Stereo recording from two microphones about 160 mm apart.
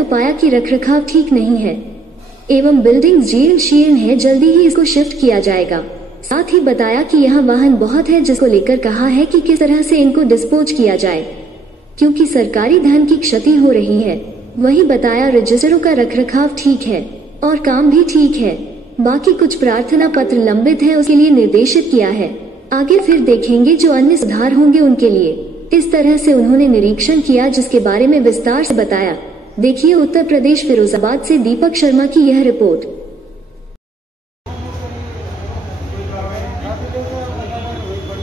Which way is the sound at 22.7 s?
60° right (ahead or behind).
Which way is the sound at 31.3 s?
Centre (ahead or behind).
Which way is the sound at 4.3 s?
60° right (ahead or behind).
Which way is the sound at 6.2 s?
65° right (ahead or behind).